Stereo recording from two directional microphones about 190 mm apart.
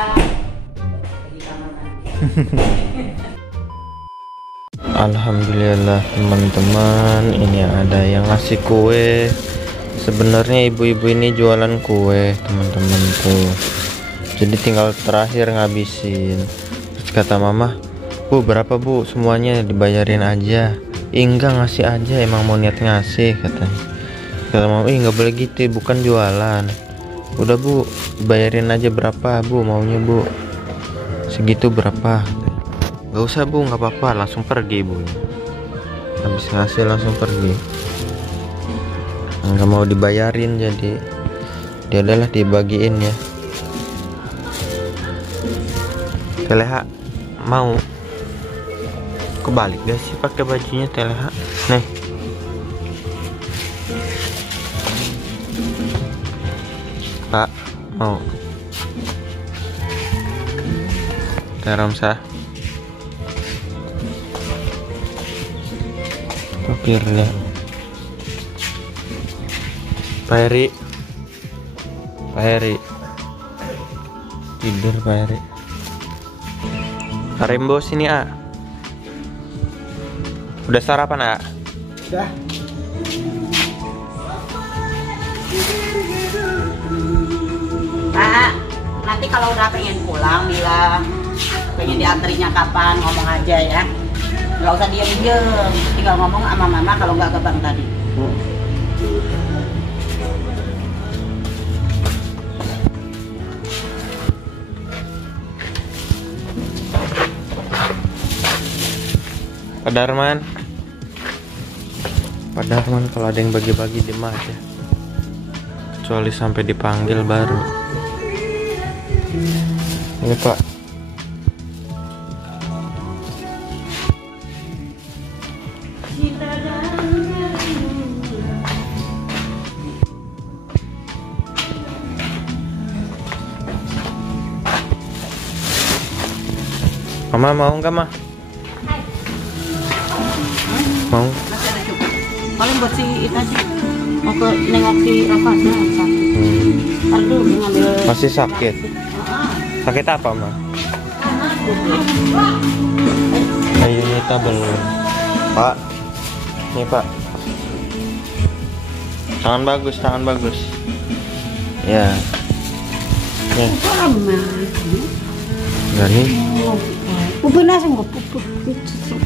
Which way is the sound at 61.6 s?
Centre (ahead or behind).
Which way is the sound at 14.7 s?
5° right (ahead or behind).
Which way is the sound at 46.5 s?
15° left (ahead or behind).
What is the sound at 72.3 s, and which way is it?
Speech, 10° left (ahead or behind).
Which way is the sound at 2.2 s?
15° right (ahead or behind).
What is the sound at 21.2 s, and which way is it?
Speech, 5° right (ahead or behind).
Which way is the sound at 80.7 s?
5° left (ahead or behind).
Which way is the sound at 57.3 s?
20° left (ahead or behind).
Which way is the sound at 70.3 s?
10° left (ahead or behind).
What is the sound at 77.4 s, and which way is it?
Speech, 5° right (ahead or behind).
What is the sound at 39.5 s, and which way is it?
Speech, 20° left (ahead or behind).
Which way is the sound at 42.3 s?
5° right (ahead or behind).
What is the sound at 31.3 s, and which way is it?
Speech, centre (ahead or behind).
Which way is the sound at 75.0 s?
30° left (ahead or behind).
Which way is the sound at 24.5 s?
Centre (ahead or behind).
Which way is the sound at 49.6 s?
15° left (ahead or behind).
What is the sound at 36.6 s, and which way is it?
Speech, 20° left (ahead or behind).